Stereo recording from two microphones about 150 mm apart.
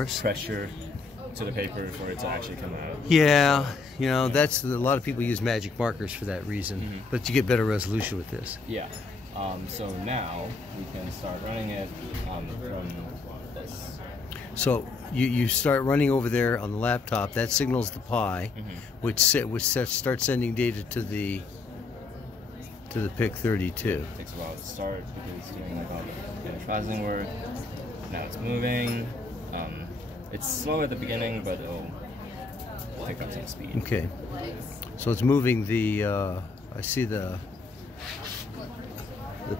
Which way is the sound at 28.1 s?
80° right.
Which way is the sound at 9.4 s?
45° right (ahead or behind).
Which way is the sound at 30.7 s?
80° right.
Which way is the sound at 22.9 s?
10° left (ahead or behind).